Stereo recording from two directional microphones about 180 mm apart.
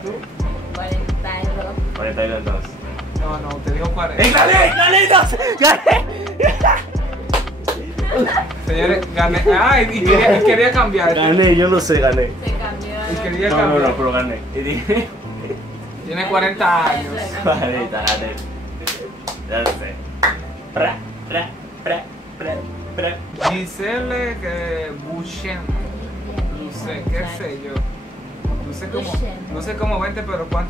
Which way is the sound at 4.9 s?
30° right (ahead or behind).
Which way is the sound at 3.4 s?
Centre (ahead or behind).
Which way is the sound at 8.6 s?
Centre (ahead or behind).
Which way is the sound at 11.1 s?
25° right (ahead or behind).